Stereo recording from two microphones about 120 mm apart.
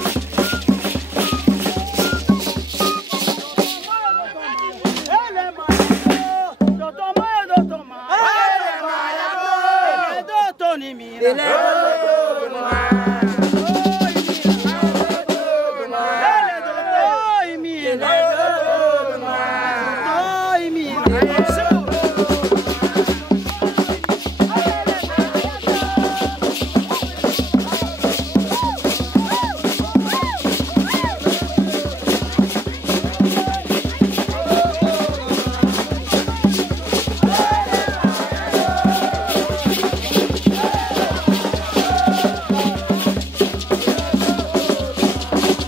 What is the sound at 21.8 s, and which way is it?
Music, 30° left (ahead or behind).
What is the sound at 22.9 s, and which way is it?
Music, 35° left (ahead or behind).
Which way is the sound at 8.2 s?
Centre (ahead or behind).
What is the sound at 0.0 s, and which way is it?
Music, 20° right (ahead or behind).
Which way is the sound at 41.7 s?
5° left (ahead or behind).